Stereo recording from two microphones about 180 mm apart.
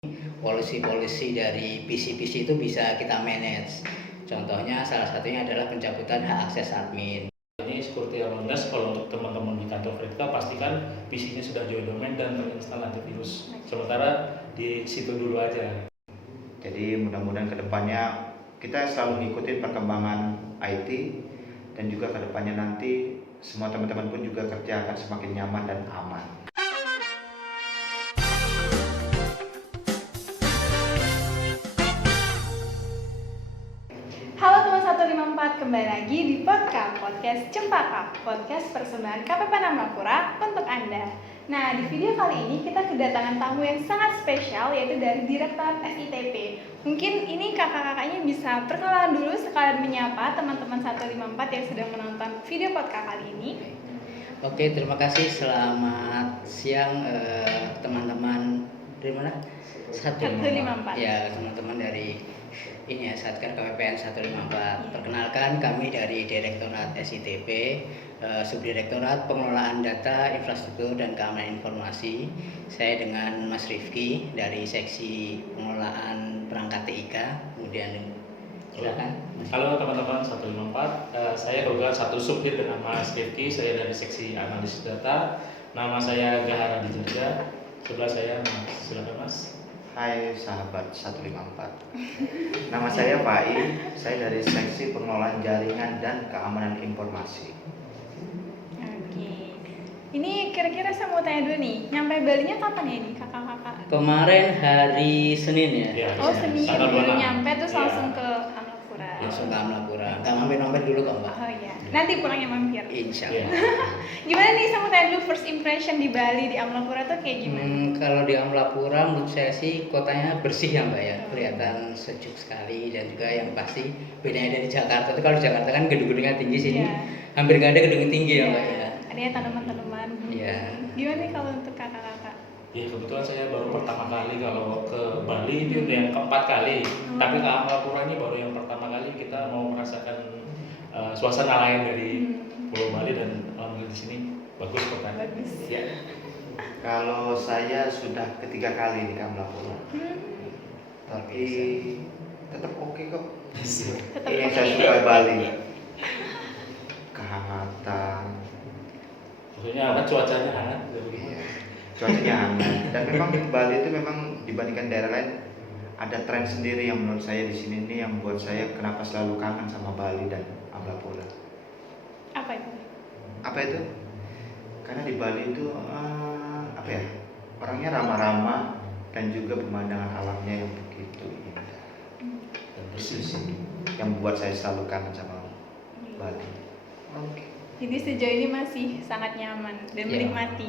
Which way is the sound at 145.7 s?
30° left (ahead or behind).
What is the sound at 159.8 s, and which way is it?
A man's voice, 30° left (ahead or behind).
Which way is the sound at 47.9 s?
Centre (ahead or behind).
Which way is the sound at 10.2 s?
30° left (ahead or behind).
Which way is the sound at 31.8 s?
Centre (ahead or behind).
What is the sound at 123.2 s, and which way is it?
A man's voice, 55° left (ahead or behind).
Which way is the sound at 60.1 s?
50° left (ahead or behind).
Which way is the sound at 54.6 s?
50° left (ahead or behind).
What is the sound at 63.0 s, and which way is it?
Speech, 55° left (ahead or behind).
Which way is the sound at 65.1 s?
50° left (ahead or behind).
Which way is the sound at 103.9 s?
60° left (ahead or behind).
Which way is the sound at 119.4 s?
55° left (ahead or behind).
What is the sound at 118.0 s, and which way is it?
A man's voice, 55° left (ahead or behind).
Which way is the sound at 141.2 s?
30° left (ahead or behind).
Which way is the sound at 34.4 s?
Centre (ahead or behind).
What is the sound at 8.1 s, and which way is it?
A man's voice, 30° left (ahead or behind).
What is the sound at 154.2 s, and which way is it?
Speech, 5° right (ahead or behind).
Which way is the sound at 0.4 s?
55° left (ahead or behind).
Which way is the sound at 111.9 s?
5° left (ahead or behind).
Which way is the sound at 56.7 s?
60° left (ahead or behind).